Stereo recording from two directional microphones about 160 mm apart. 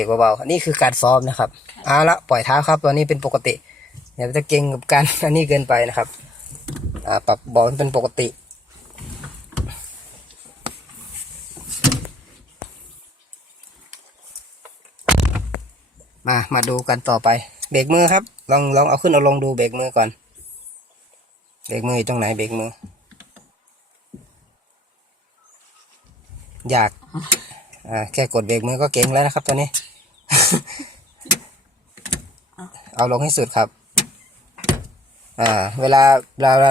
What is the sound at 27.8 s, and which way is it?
Speech, 45° right (ahead or behind).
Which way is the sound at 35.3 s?
30° right (ahead or behind).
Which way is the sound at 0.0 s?
Centre (ahead or behind).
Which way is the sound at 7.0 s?
35° right (ahead or behind).